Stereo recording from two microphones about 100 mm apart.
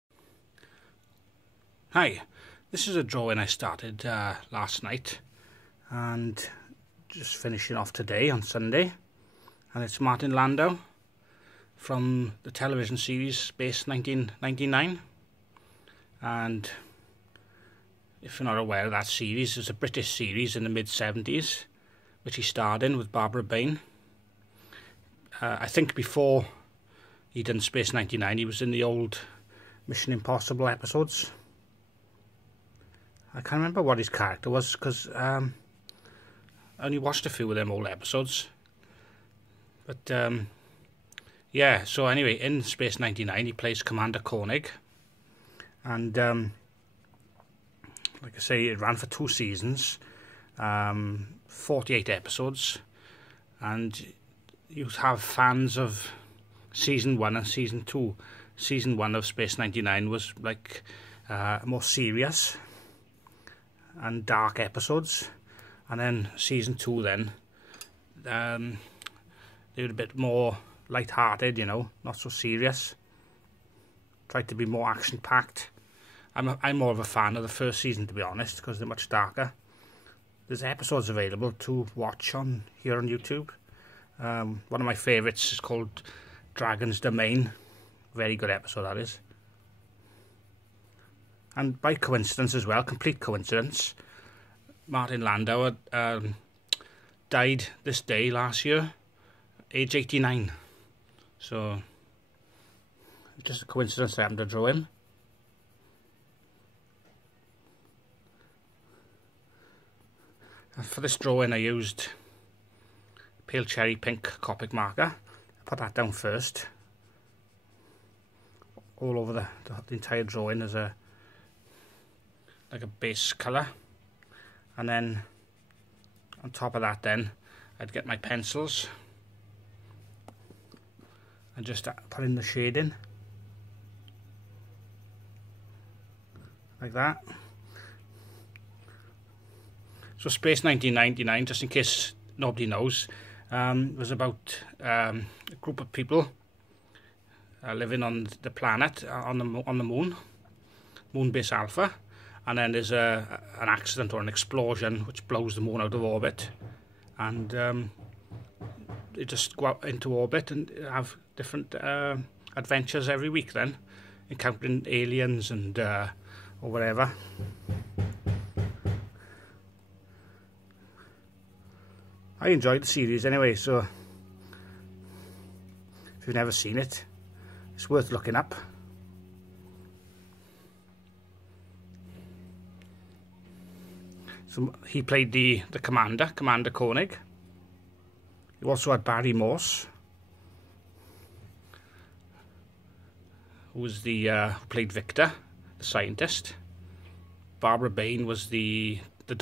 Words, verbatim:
Hi, this is a drawing I started uh, last night and just finishing off today on Sunday, and it's Martin Landau from the television series Space nineteen ninety-nine. And if you're not aware of that series, it's a British series in the mid seventies which he starred in with Barbara Bain. uh, I think before he done Space ninety-nine he was in the old Mission Impossible episodes. I can't remember what his character was because um, I only watched a few of them old episodes. But um, yeah, so anyway, in Space ninety-nine he plays Commander Koenig. And um, like I say, it ran for two seasons, um, forty-eight episodes. And you have fans of season one and season two. Season one of Space ninety-nine was like uh, more serious and dark episodes, and then season two then um, they were a bit more light-hearted, you know, not so serious, tried to be more action-packed. I'm, a, I'm more of a fan of the first season, to be honest, because they're much darker. There's episodes available to watch on here on YouTube. Um, one of my favourites is called Dragon's Domain. Very good episode that is. And by coincidence as well, complete coincidence, Martin Landau had, um, died this day last year, age eighty-nine. So, just a coincidence I happened to draw him. And for this drawing I used pale cherry pink Copic marker. I put that down first. All over the, the entire drawing as a like a base colour, and then on top of that then I'd get my pencils and just put in the shading like that. So Space nineteen ninety-nine, just in case nobody knows, um, was about um, a group of people uh, living on the planet, uh, on the on the moon, Moonbase Alpha. And then there's a, an accident or an explosion which blows the moon out of orbit, and um, they just go out into orbit and have different uh, adventures every week then, encountering aliens and uh, or whatever. I enjoyed the series anyway, so if you've never seen it, it's worth looking up. So he played the, the commander, Commander Koenig. He also had Barry Morse, who was the uh, who played Victor, the scientist. Barbara Bain was the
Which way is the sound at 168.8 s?
30° left (ahead or behind).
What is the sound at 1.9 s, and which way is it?
Speech, centre (ahead or behind).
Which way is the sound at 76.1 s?
5° left (ahead or behind).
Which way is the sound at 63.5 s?
25° left (ahead or behind).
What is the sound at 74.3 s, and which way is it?
Speech, 30° left (ahead or behind).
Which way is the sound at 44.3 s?
Centre (ahead or behind).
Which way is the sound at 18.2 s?
Centre (ahead or behind).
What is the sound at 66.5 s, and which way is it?
Speech, 30° right (ahead or behind).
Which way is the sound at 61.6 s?
30° left (ahead or behind).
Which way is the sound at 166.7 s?
25° left (ahead or behind).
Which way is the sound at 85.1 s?
10° left (ahead or behind).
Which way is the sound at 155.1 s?
5° left (ahead or behind).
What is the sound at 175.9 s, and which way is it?
Speech, 35° left (ahead or behind).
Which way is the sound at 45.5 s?
25° left (ahead or behind).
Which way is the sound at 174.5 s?
30° left (ahead or behind).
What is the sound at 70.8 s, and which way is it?
Speech, 20° left (ahead or behind).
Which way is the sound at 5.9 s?
30° left (ahead or behind).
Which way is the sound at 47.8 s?
25° left (ahead or behind).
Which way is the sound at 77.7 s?
25° left (ahead or behind).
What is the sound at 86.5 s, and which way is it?
Speech, 20° left (ahead or behind).